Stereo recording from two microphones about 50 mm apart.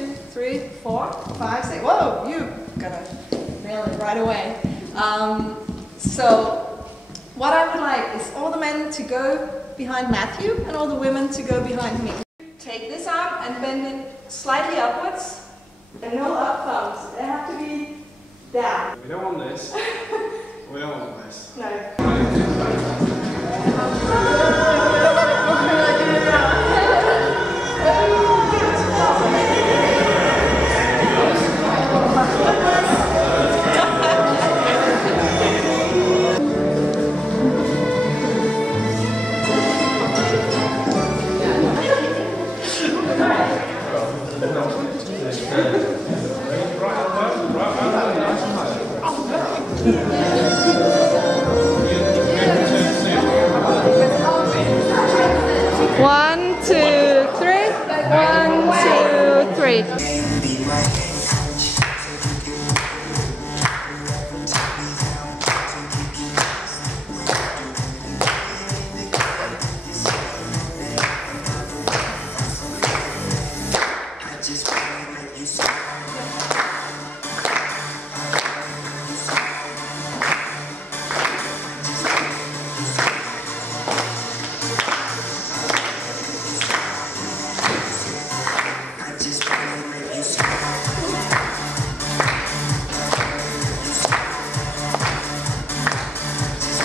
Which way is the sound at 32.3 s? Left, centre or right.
Centre.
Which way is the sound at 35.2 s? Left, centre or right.
Right.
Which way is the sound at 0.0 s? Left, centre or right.
Centre.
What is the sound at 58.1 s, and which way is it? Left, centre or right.
Child singing, centre.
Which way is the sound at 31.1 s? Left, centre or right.
Centre.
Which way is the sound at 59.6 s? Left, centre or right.
Centre.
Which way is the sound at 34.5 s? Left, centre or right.
Centre.